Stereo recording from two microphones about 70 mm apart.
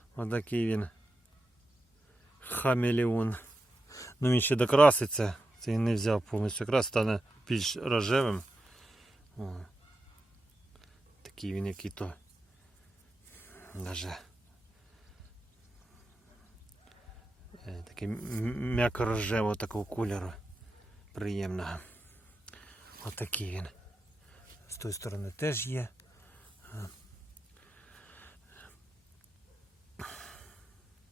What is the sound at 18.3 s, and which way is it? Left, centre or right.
Speech, left.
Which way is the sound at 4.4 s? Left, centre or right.
Left.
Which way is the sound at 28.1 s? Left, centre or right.
Left.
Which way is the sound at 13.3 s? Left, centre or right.
Left.